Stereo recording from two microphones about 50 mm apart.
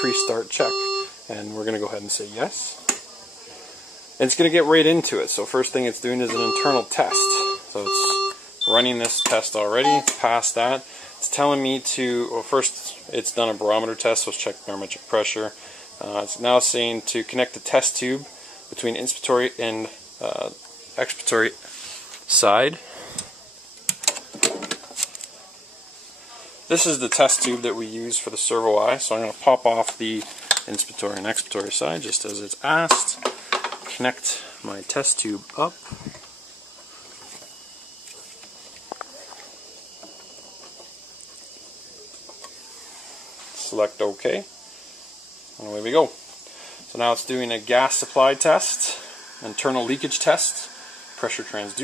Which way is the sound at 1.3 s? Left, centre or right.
Centre.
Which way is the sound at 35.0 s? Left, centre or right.
Left.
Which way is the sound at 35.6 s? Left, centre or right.
Left.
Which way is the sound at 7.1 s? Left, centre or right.
Left.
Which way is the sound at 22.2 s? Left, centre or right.
Right.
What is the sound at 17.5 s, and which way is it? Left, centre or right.
Speech, centre.